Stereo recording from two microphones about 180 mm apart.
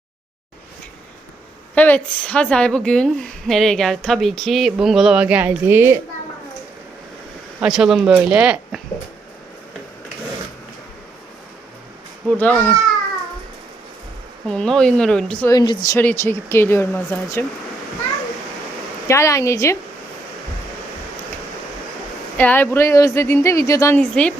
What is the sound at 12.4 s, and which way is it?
Speech, 10° left (ahead or behind).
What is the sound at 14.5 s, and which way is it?
Speech, 5° left (ahead or behind).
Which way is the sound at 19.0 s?
15° left (ahead or behind).